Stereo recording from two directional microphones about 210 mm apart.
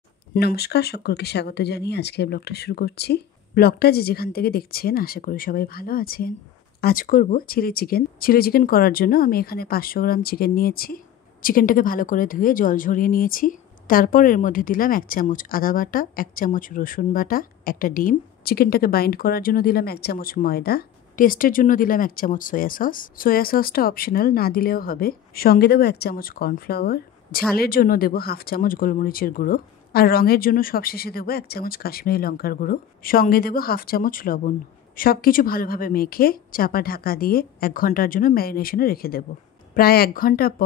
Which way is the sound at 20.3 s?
45° left (ahead or behind).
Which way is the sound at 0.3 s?
50° left (ahead or behind).